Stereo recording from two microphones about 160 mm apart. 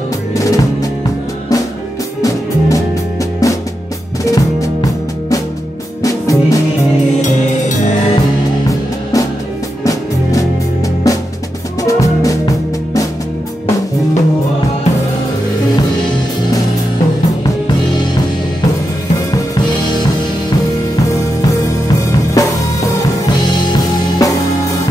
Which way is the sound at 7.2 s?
50° left (ahead or behind).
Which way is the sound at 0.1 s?
20° left (ahead or behind).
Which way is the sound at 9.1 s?
20° left (ahead or behind).